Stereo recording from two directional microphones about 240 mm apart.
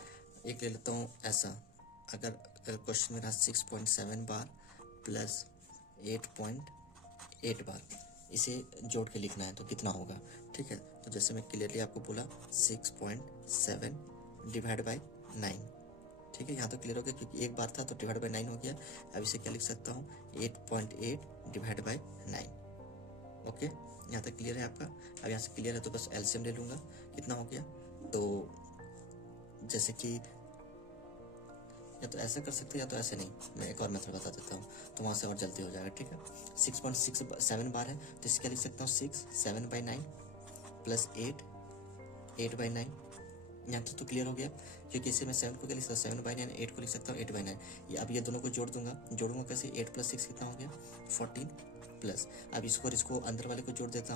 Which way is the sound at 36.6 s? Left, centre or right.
Left.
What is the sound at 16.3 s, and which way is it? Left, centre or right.
Speech, left.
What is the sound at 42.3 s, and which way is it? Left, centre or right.
Speech, left.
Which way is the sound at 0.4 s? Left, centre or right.
Left.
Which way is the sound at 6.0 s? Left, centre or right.
Left.